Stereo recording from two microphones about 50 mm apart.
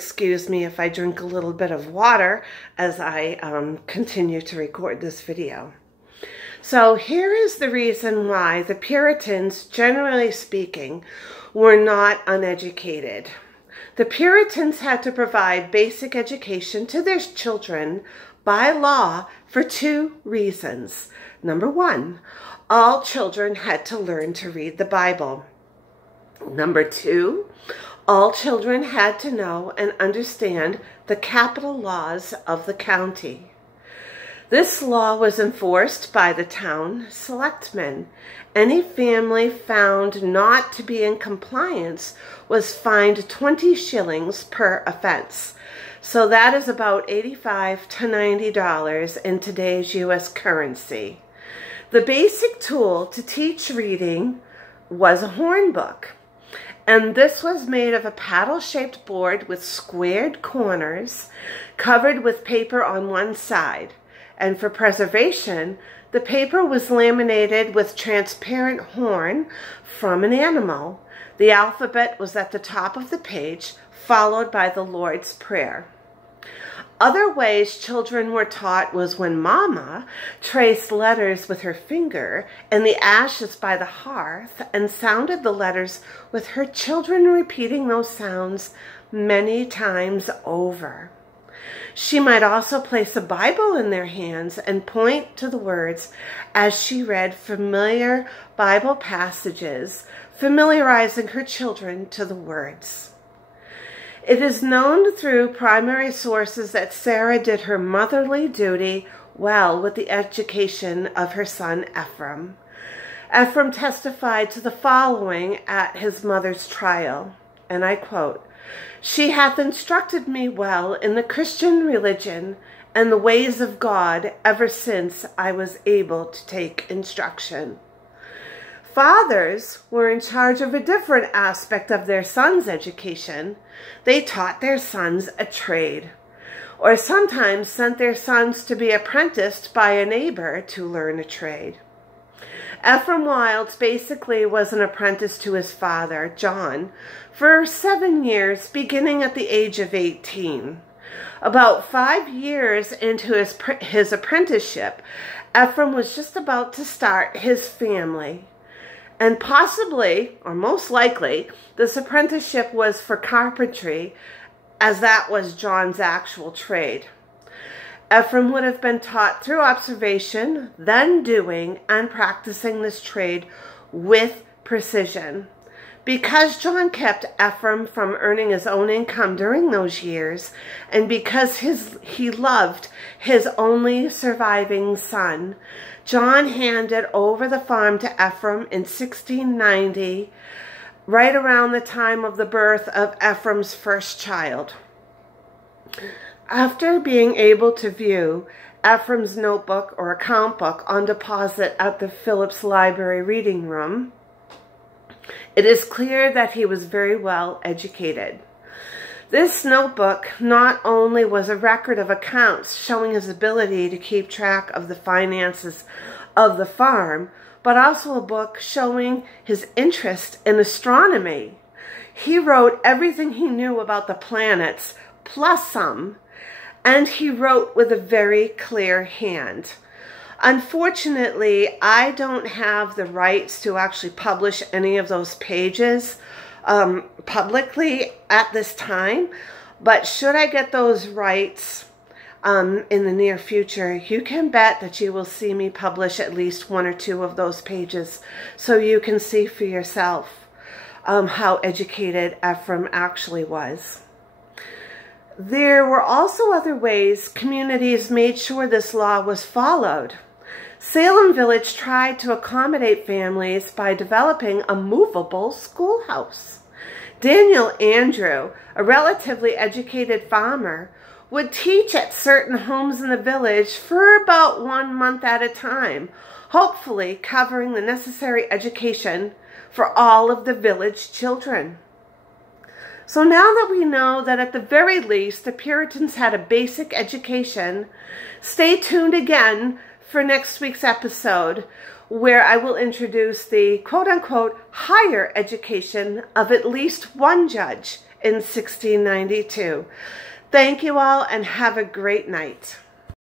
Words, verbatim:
Excuse me if I drink a little bit of water as I um, continue to record this video. So here is the reason why the Puritans, generally speaking, were not uneducated. The Puritans had to provide basic education to their children by law for two reasons. Number one, all children had to learn to read the Bible. Number two, all children had to know and understand the capital laws of the county. This law was enforced by the town selectmen. Any family found not to be in compliance was fined twenty shillings per offense. So that is about eighty-five to ninety dollars in today's U S currency. The basic tool to teach reading was a horn book. And this was made of a paddle-shaped board with squared corners, covered with paper on one side. And for preservation, the paper was laminated with transparent horn from an animal. The alphabet was at the top of the page, followed by the Lord's Prayer. Other ways children were taught was when Mama traced letters with her finger in the ashes by the hearth and sounded the letters with her children repeating those sounds many times over. She might also place a Bible in their hands and point to the words as she read familiar Bible passages, familiarizing her children to the words. It is known through primary sources that Sarah did her motherly duty well with the education of her son Ephraim. Ephraim testified to the following at his mother's trial, and I quote, "She hath instructed me well in the Christian religion and the ways of God ever since I was able to take instruction." Fathers were in charge of a different aspect of their sons' education. They taught their sons a trade, or sometimes sent their sons to be apprenticed by a neighbor to learn a trade. Ephraim Wilds basically was an apprentice to his father, John, for seven years, beginning at the age of eighteen. About five years into his, his apprenticeship, Ephraim was just about to start his family. And possibly, or most likely, this apprenticeship was for carpentry, as that was John's actual trade. Ephraim would have been taught through observation, then doing and practicing this trade with precision. Because John kept Ephraim from earning his own income during those years, and because his, he loved his only surviving son, John handed over the farm to Ephraim in sixteen ninety, right around the time of the birth of Ephraim's first child. After being able to view Ephraim's notebook or account book on deposit at the Phillips Library Reading Room, it is clear that he was very well educated. This notebook not only was a record of accounts showing his ability to keep track of the finances of the farm, but also a book showing his interest in astronomy. He wrote everything he knew about the planets, plus some, and he wrote with a very clear hand. Unfortunately, I don't have the rights to actually publish any of those pages um, publicly at this time, but should I get those rights um, in the near future, you can bet that you will see me publish at least one or two of those pages so you can see for yourself um, how educated Ephraim actually was. There were also other ways communities made sure this law was followed. Salem Village tried to accommodate families by developing a movable schoolhouse. Daniel Andrew, a relatively educated farmer, would teach at certain homes in the village for about one month at a time, hopefully covering the necessary education for all of the village children. So now that we know that at the very least the Puritans had a basic education, stay tuned again for next week's episode, where I will introduce the quote-unquote higher education of at least one judge in sixteen ninety-two. Thank you all and have a great night.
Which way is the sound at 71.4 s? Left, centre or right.
Left.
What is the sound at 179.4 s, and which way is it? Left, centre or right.
A woman's voice, centre.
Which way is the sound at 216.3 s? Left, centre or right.
Left.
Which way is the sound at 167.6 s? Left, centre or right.
Left.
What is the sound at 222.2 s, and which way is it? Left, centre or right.
A woman's voice, left.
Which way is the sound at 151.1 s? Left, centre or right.
Left.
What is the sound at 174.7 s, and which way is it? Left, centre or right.
A woman's voice, left.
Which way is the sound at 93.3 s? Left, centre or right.
Left.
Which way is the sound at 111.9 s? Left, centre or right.
Left.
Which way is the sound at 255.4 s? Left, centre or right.
Left.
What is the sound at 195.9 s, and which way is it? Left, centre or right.
Speech, left.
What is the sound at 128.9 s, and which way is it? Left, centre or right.
A woman's voice, left.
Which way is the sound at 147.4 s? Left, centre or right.
Left.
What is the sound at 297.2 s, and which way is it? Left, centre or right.
A woman's voice, centre.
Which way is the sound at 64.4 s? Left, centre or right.
Left.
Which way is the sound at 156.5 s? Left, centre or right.
Centre.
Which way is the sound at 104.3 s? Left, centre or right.
Left.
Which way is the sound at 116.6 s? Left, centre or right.
Left.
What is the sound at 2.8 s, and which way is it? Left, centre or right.
A woman's voice, centre.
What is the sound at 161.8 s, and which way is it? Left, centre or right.
A woman's voice, left.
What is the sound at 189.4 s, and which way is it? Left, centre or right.
A woman's voice, left.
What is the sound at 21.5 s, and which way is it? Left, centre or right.
A woman's voice, left.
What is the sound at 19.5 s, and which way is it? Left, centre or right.
A woman's voice, centre.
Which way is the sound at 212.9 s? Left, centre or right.
Left.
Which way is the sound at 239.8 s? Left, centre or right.
Centre.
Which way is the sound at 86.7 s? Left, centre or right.
Left.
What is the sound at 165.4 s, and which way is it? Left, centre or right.
A woman's voice, left.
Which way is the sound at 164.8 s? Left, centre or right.
Centre.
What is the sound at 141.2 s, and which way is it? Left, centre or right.
A woman's voice, left.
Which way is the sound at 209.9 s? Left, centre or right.
Left.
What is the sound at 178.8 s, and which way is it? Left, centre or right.
A woman's voice, left.